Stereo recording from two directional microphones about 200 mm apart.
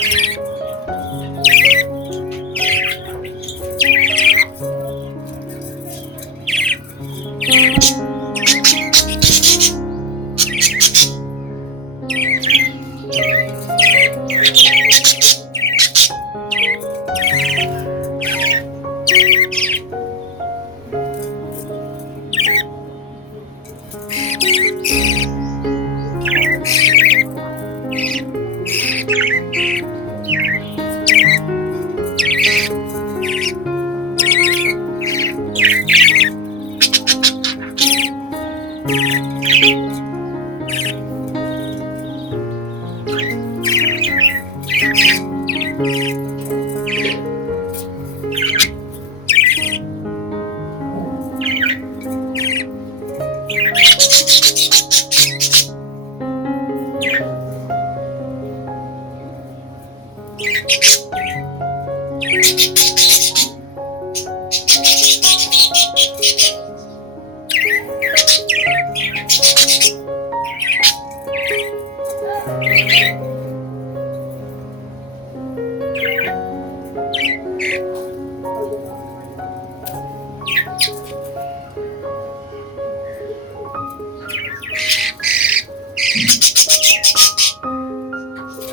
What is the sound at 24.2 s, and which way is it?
Music, 30° left (ahead or behind).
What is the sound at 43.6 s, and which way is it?
Music, 15° left (ahead or behind).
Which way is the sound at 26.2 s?
5° right (ahead or behind).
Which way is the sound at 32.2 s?
Centre (ahead or behind).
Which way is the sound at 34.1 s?
10° left (ahead or behind).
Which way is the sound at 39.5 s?
30° right (ahead or behind).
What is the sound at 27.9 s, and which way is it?
Music, 5° left (ahead or behind).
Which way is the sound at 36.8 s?
10° right (ahead or behind).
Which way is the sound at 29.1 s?
10° right (ahead or behind).